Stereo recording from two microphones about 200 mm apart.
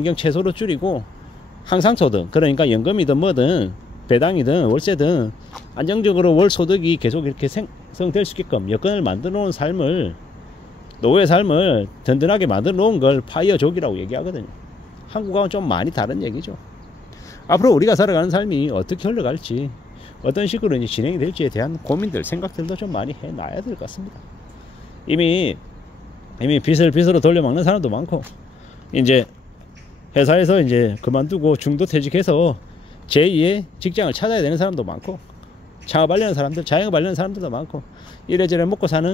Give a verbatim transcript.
환경 최소로 줄이고 항상소득, 그러니까 연금이든 뭐든 배당이든 월세든 안정적으로 월 소득이 계속 이렇게 생성될 수 있게끔 여건을 만들어 놓은 삶을, 노후의 삶을 든든하게 만들어 놓은 걸 파이어족이라고 얘기하거든요. 한국하고는 좀 많이 다른 얘기죠. 앞으로 우리가 살아가는 삶이 어떻게 흘러갈지, 어떤 식으로 이제 진행이 될지에 대한 고민들, 생각들도 좀 많이 해놔야 될 것 같습니다. 이미 이미 빚을 빚으로 돌려막는 사람도 많고, 이제 회사에서 이제 그만두고 중도 퇴직해서 제이의 직장을 찾아야 되는 사람도 많고, 창업하려는 사람들, 자영업하려는 사람들도 많고, 이래저래 먹고 사는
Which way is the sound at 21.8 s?
10° left (ahead or behind).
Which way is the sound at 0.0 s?
25° left (ahead or behind).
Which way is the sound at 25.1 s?
30° left (ahead or behind).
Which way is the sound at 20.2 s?
30° left (ahead or behind).